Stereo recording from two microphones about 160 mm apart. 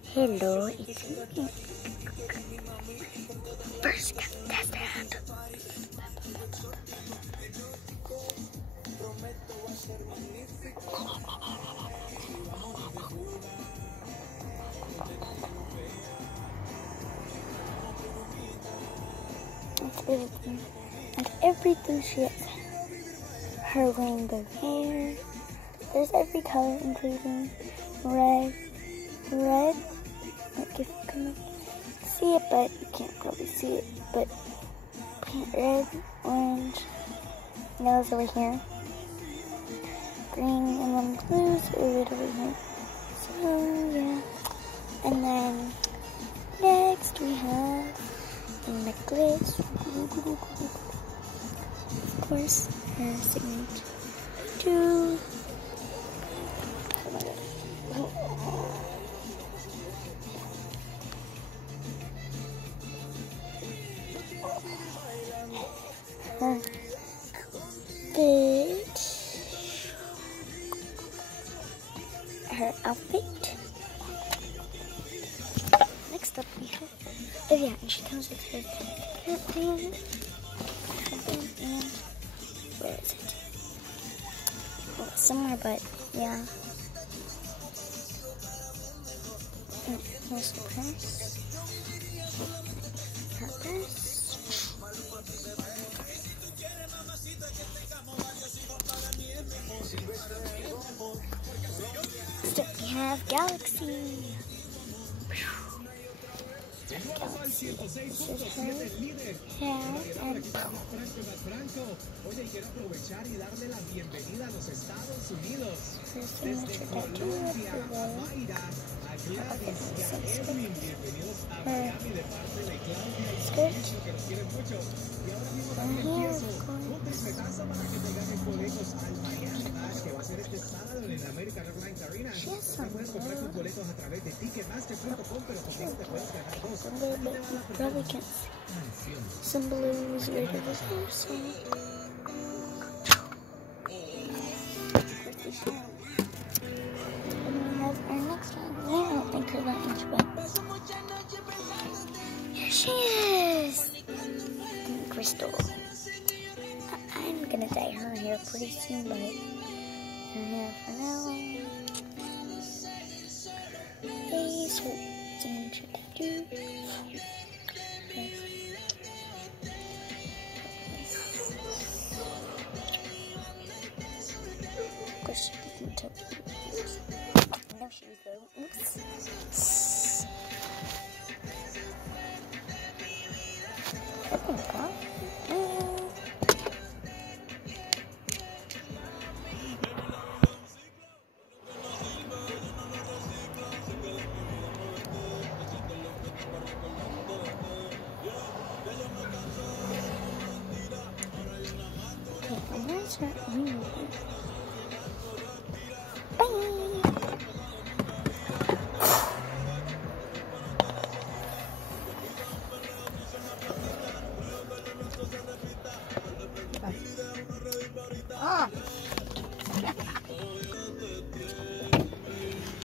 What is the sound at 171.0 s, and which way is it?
Music, 30° right (ahead or behind).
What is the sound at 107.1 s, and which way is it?
Speech, 15° right (ahead or behind).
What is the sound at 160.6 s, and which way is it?
Music, 25° right (ahead or behind).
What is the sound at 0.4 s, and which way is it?
Speech, centre (ahead or behind).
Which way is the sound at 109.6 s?
30° right (ahead or behind).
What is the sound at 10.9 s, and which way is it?
Music, 15° left (ahead or behind).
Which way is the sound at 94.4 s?
Centre (ahead or behind).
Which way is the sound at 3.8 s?
5° right (ahead or behind).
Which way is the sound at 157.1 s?
10° right (ahead or behind).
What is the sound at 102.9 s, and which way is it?
Speech, centre (ahead or behind).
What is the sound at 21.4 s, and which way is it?
Speech, 5° left (ahead or behind).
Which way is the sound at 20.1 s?
15° left (ahead or behind).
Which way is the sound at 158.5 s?
Centre (ahead or behind).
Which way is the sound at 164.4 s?
30° right (ahead or behind).